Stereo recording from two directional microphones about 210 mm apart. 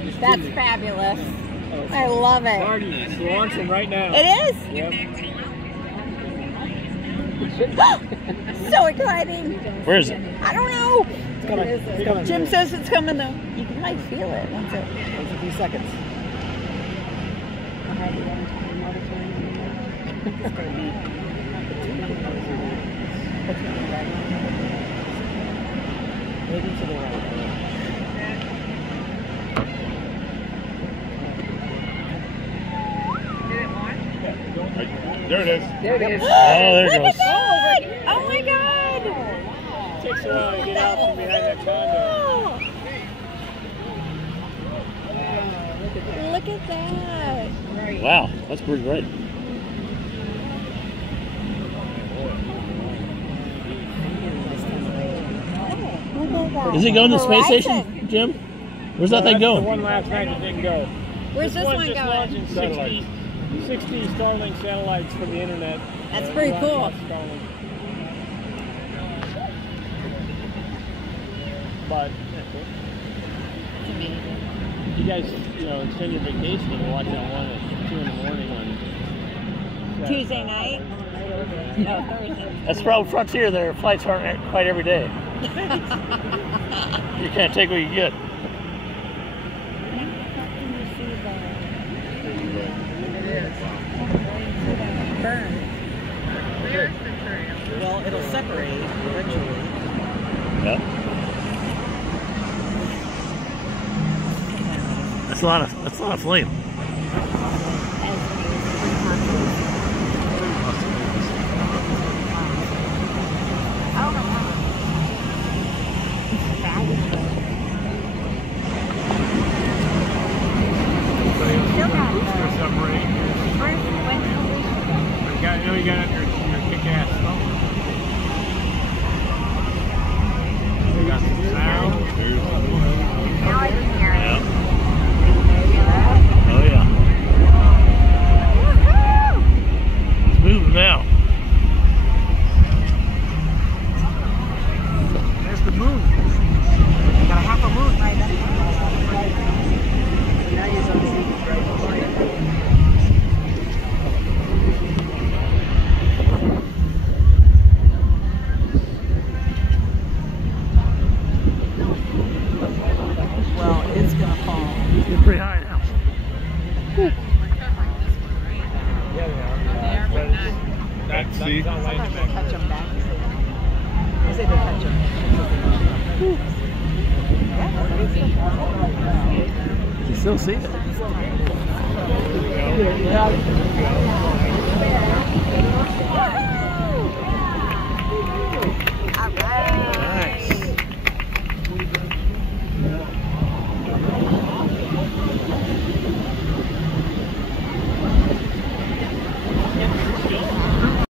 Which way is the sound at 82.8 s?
5° left (ahead or behind).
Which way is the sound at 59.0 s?
5° right (ahead or behind).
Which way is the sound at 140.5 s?
5° left (ahead or behind).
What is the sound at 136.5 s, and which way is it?
Vehicle, 5° left (ahead or behind).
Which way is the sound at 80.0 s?
30° right (ahead or behind).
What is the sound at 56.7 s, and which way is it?
Speech, centre (ahead or behind).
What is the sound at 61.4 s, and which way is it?
Speech, 25° right (ahead or behind).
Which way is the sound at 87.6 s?
5° left (ahead or behind).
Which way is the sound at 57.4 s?
20° right (ahead or behind).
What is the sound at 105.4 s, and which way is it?
Speech, 10° left (ahead or behind).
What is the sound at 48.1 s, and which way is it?
Speech, centre (ahead or behind).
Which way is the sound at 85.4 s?
30° right (ahead or behind).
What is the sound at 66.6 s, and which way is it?
Speech, 25° right (ahead or behind).